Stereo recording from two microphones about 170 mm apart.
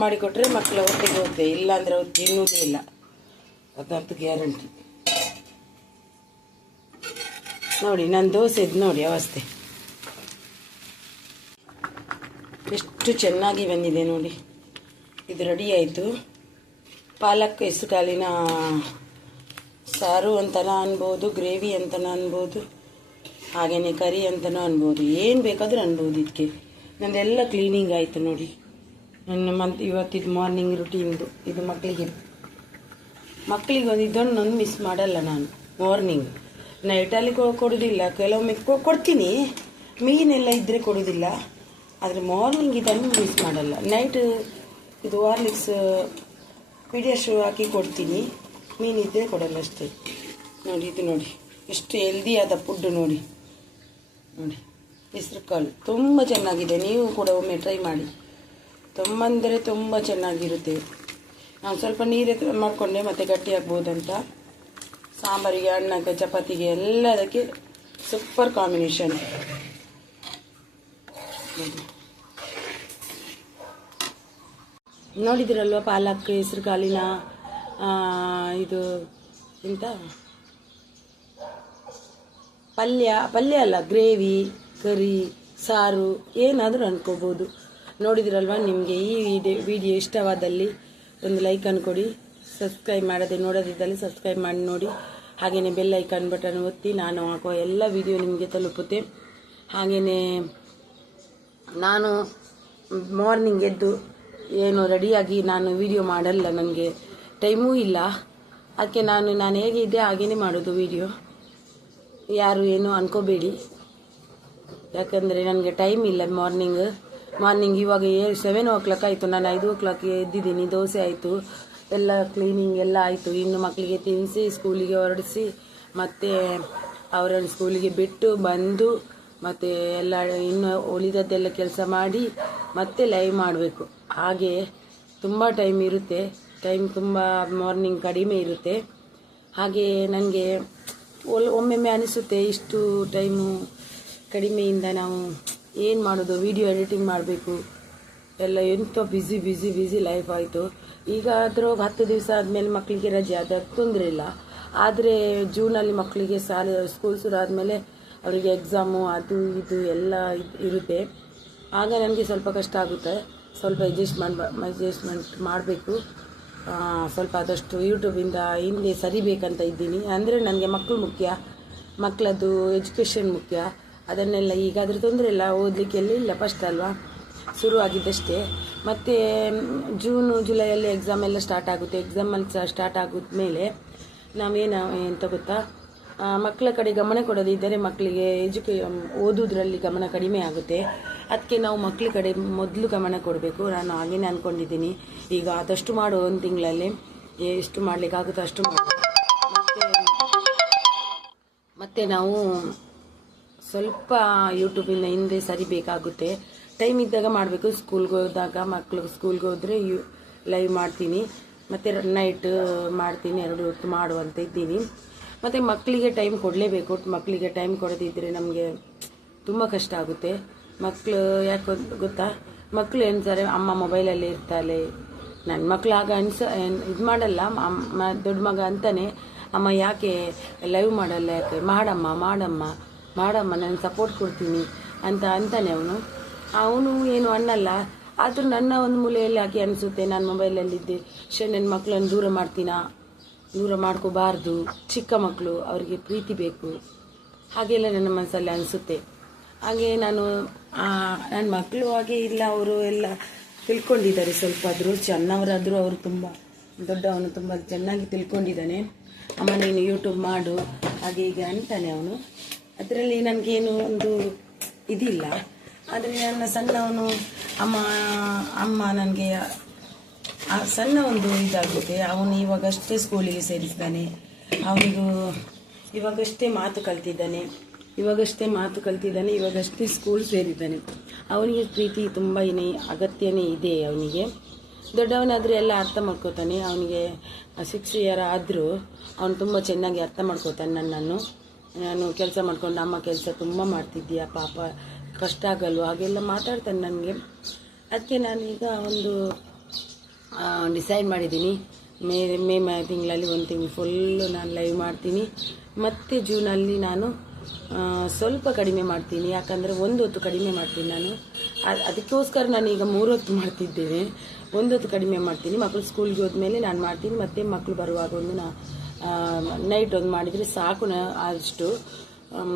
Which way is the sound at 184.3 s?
35° left (ahead or behind).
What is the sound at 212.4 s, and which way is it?
Speech, 40° left (ahead or behind).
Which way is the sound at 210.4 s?
45° left (ahead or behind).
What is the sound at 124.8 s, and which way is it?
Speech, 30° left (ahead or behind).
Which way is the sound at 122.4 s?
20° right (ahead or behind).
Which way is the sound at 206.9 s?
40° left (ahead or behind).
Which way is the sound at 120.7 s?
30° left (ahead or behind).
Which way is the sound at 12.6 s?
Centre (ahead or behind).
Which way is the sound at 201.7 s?
35° left (ahead or behind).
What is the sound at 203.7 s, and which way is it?
A woman's voice, 40° left (ahead or behind).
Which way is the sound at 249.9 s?
40° left (ahead or behind).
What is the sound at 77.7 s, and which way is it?
Speech, 35° left (ahead or behind).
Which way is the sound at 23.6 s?
Centre (ahead or behind).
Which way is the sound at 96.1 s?
35° left (ahead or behind).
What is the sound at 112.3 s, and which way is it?
Speech, 30° left (ahead or behind).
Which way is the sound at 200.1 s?
5° left (ahead or behind).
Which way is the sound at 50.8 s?
Centre (ahead or behind).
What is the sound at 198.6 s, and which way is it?
Music, 60° right (ahead or behind).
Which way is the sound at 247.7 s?
35° left (ahead or behind).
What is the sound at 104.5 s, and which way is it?
A woman's voice, 25° left (ahead or behind).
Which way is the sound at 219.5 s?
40° left (ahead or behind).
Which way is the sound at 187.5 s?
Centre (ahead or behind).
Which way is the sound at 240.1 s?
35° left (ahead or behind).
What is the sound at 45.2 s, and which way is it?
Speech, 20° left (ahead or behind).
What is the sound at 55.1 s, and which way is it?
Speech, centre (ahead or behind).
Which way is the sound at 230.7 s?
35° left (ahead or behind).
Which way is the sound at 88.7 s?
Centre (ahead or behind).